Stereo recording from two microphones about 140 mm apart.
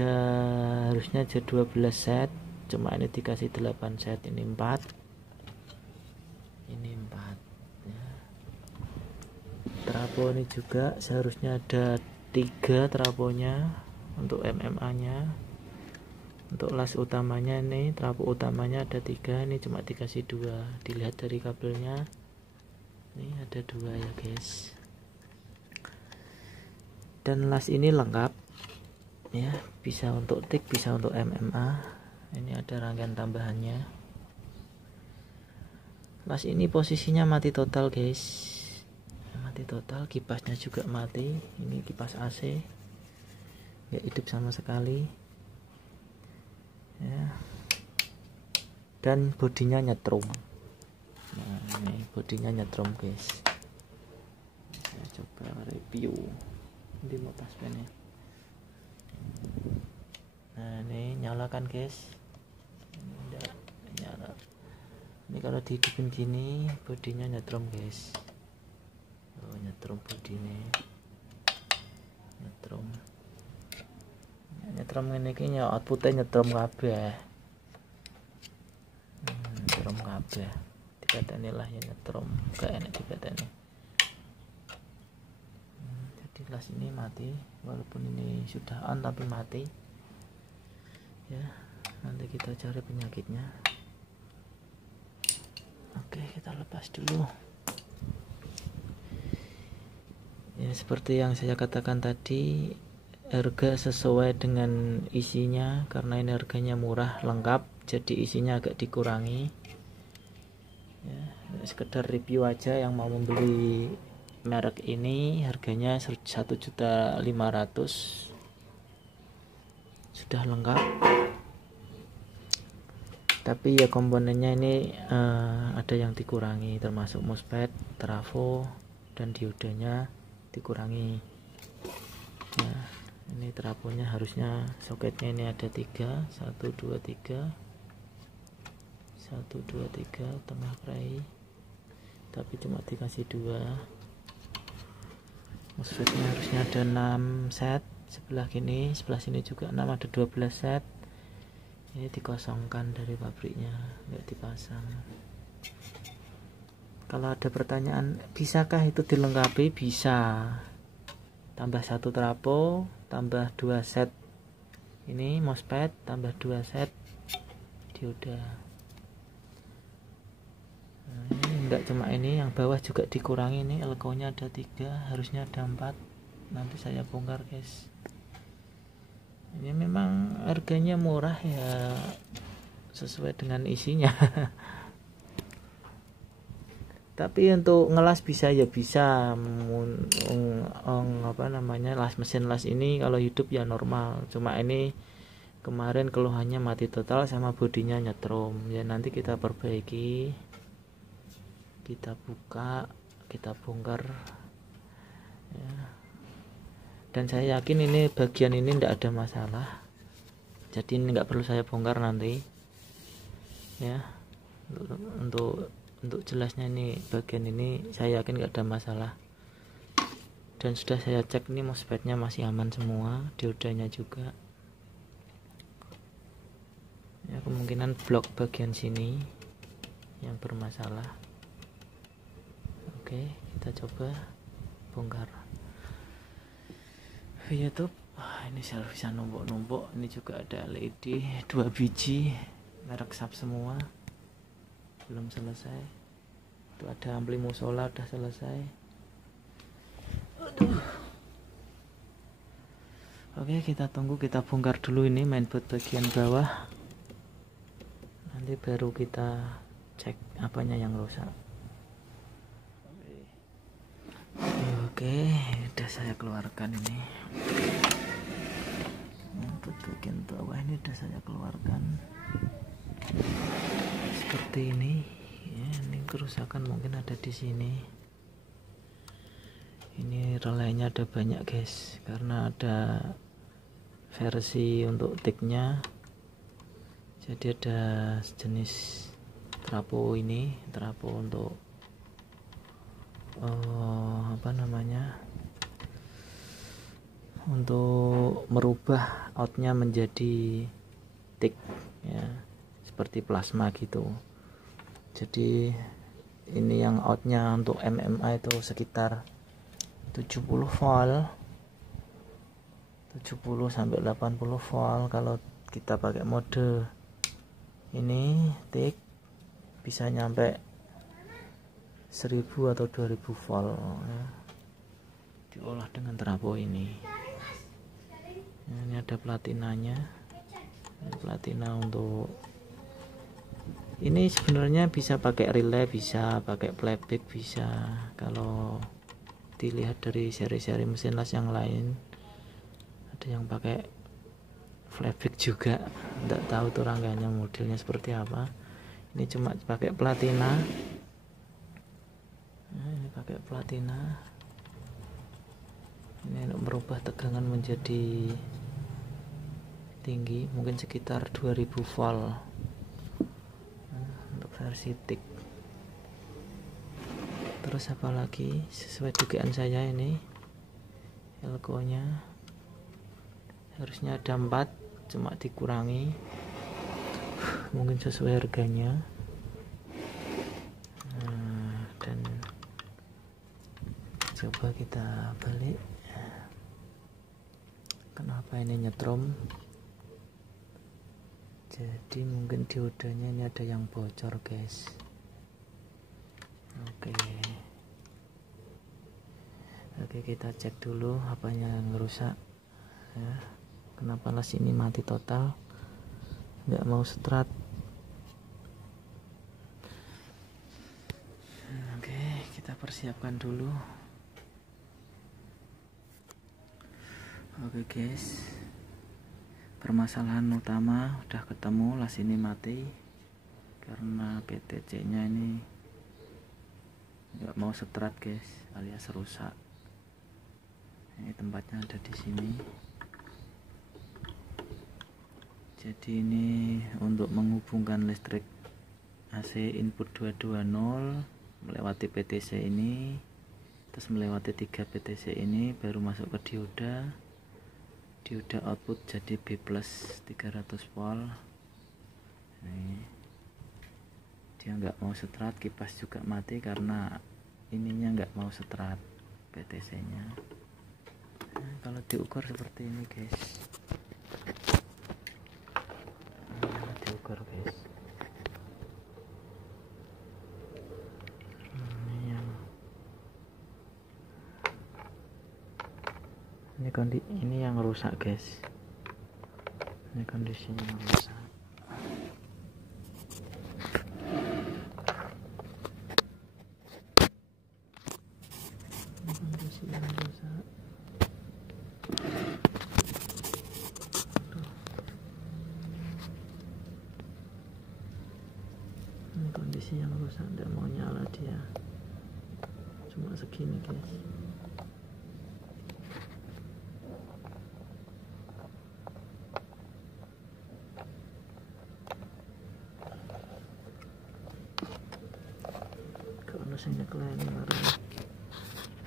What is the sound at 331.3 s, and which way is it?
Speech, centre (ahead or behind).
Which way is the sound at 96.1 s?
5° left (ahead or behind).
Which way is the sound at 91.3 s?
10° right (ahead or behind).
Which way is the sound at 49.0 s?
20° right (ahead or behind).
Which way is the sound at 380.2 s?
Centre (ahead or behind).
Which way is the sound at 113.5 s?
30° right (ahead or behind).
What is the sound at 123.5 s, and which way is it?
Speech, 25° right (ahead or behind).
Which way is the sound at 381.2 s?
Centre (ahead or behind).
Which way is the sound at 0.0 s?
5° right (ahead or behind).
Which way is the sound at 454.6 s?
10° left (ahead or behind).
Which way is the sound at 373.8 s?
5° right (ahead or behind).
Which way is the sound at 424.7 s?
5° left (ahead or behind).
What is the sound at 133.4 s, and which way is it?
Speech, 10° right (ahead or behind).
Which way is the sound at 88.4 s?
30° left (ahead or behind).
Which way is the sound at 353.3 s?
5° left (ahead or behind).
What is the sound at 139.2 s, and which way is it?
Speech, centre (ahead or behind).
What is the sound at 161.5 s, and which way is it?
Speech, 10° right (ahead or behind).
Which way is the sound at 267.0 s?
30° left (ahead or behind).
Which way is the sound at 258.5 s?
5° right (ahead or behind).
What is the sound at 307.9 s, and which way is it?
Speech, 20° left (ahead or behind).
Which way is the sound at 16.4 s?
10° right (ahead or behind).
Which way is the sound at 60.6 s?
5° left (ahead or behind).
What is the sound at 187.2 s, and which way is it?
Speech, 15° right (ahead or behind).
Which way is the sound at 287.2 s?
Centre (ahead or behind).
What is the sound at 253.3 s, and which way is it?
Speech, centre (ahead or behind).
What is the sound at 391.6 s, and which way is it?
Speech, 20° right (ahead or behind).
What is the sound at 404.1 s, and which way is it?
Speech, 25° right (ahead or behind).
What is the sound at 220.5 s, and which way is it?
Speech, 5° right (ahead or behind).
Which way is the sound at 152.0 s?
5° right (ahead or behind).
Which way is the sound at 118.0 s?
10° right (ahead or behind).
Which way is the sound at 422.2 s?
20° left (ahead or behind).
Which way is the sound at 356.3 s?
5° left (ahead or behind).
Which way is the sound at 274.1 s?
15° left (ahead or behind).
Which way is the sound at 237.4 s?
5° left (ahead or behind).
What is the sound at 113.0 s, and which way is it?
Speech, 50° right (ahead or behind).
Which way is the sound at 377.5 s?
Centre (ahead or behind).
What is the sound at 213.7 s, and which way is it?
Speech, centre (ahead or behind).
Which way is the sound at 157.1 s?
15° right (ahead or behind).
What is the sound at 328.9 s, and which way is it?
Speech, 5° right (ahead or behind).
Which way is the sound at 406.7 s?
25° right (ahead or behind).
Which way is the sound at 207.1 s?
10° right (ahead or behind).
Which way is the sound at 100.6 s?
5° right (ahead or behind).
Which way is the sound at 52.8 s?
45° right (ahead or behind).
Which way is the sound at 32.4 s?
5° left (ahead or behind).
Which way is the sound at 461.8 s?
25° left (ahead or behind).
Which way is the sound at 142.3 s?
15° left (ahead or behind).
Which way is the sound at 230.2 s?
5° right (ahead or behind).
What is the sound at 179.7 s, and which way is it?
Speech, 5° left (ahead or behind).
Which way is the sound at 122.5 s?
20° right (ahead or behind).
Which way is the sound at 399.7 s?
20° right (ahead or behind).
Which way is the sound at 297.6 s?
55° right (ahead or behind).